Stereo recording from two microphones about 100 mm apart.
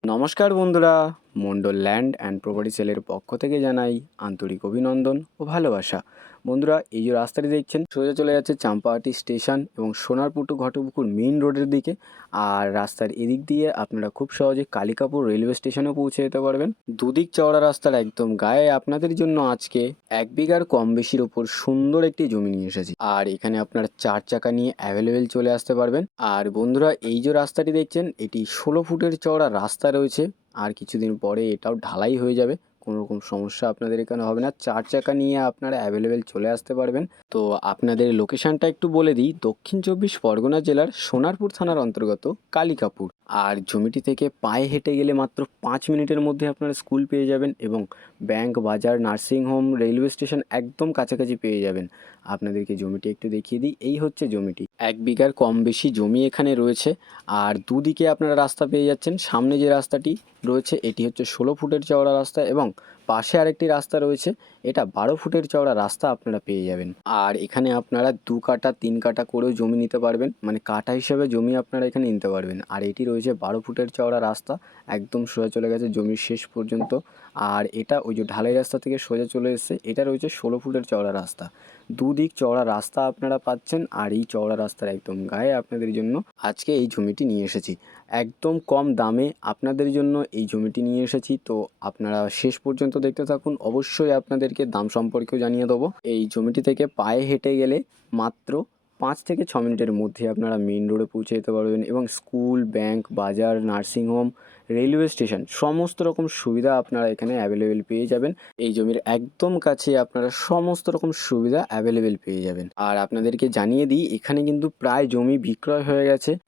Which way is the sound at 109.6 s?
35° left (ahead or behind).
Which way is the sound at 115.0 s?
20° left (ahead or behind).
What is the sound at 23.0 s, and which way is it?
Speech, 50° left (ahead or behind).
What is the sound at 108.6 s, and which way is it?
Speech, 55° left (ahead or behind).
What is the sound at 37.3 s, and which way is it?
Speech, 55° left (ahead or behind).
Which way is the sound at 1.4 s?
15° left (ahead or behind).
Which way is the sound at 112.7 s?
50° left (ahead or behind).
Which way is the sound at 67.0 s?
55° left (ahead or behind).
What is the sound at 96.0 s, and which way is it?
Speech, 45° left (ahead or behind).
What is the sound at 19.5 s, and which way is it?
Speech, 45° left (ahead or behind).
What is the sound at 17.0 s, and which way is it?
Speech, 45° left (ahead or behind).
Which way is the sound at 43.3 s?
55° left (ahead or behind).